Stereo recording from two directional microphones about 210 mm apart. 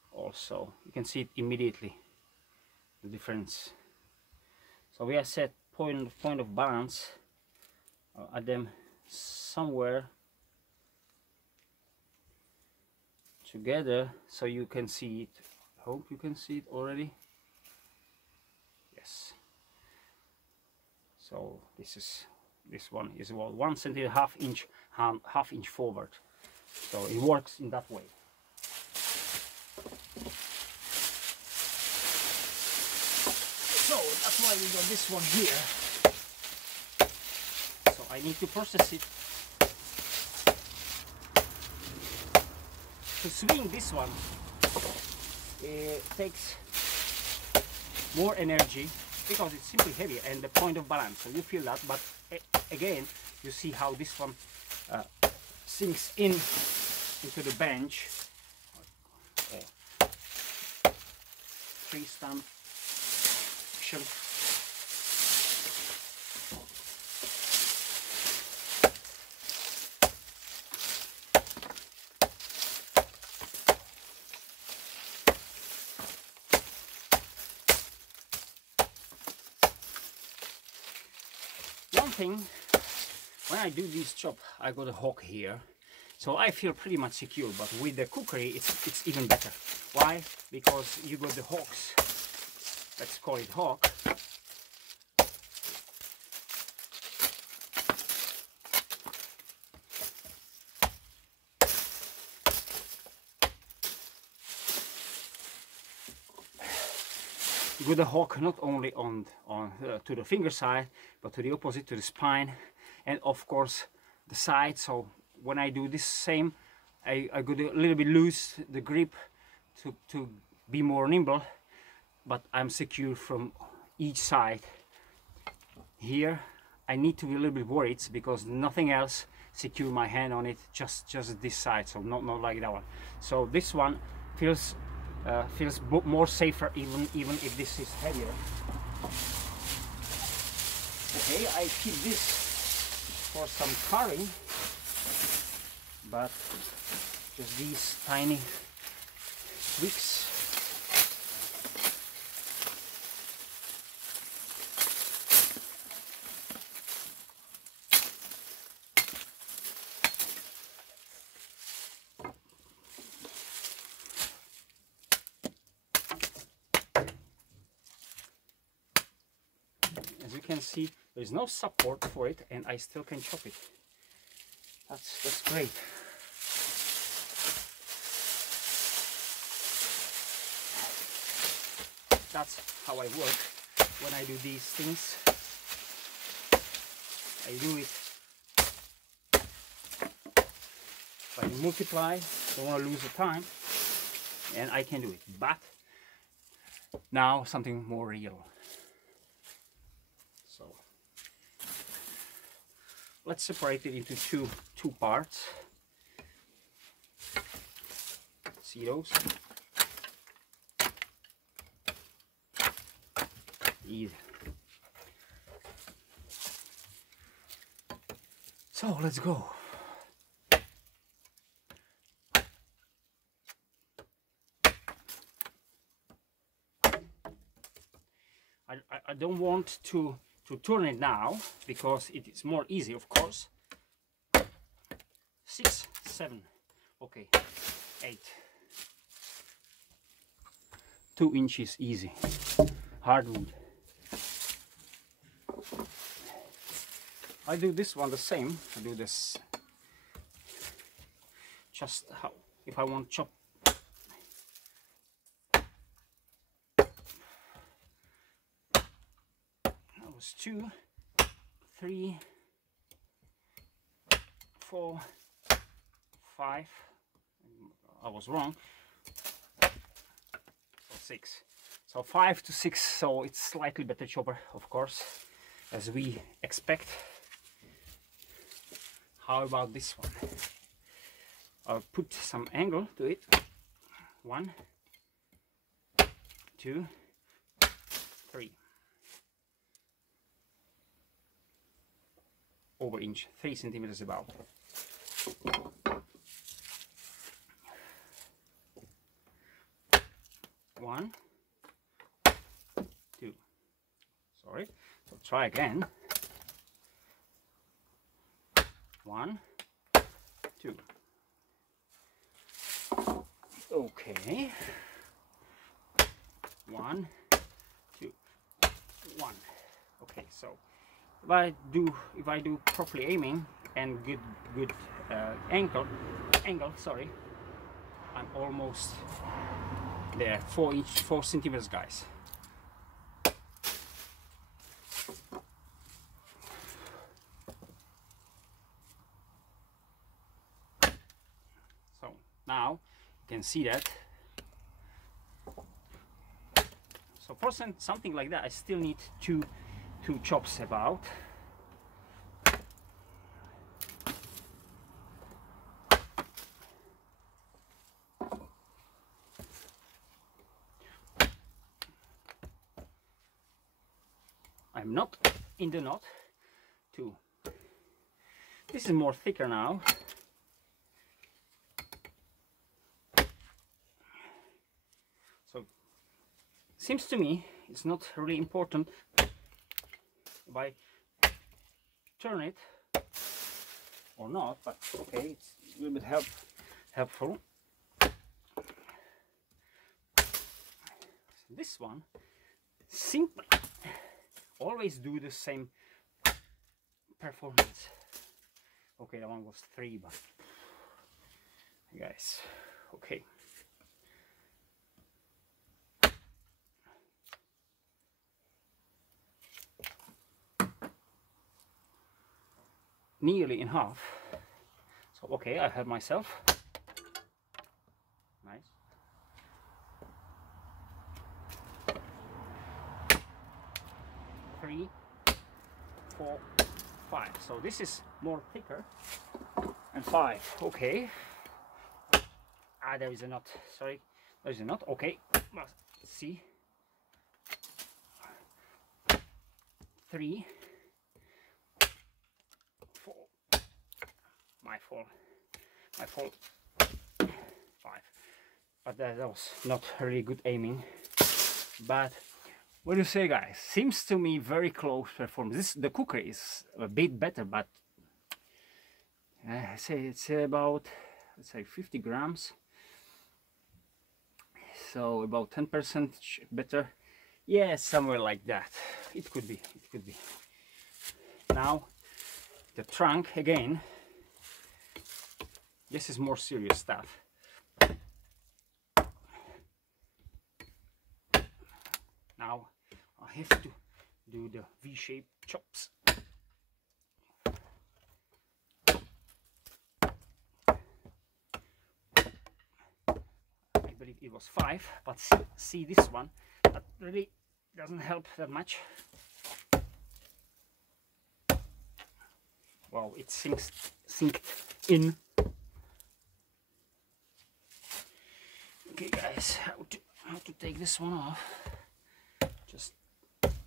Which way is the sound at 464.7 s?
Centre (ahead or behind).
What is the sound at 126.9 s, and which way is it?
Speech, 15° right (ahead or behind).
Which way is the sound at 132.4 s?
50° right (ahead or behind).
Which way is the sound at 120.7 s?
15° right (ahead or behind).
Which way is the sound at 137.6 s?
5° right (ahead or behind).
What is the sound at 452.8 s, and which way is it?
Speech, 5° right (ahead or behind).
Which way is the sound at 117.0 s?
45° right (ahead or behind).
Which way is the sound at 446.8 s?
5° left (ahead or behind).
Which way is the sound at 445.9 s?
10° left (ahead or behind).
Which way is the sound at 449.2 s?
5° right (ahead or behind).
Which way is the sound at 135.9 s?
45° right (ahead or behind).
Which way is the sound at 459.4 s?
Centre (ahead or behind).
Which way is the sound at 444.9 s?
10° right (ahead or behind).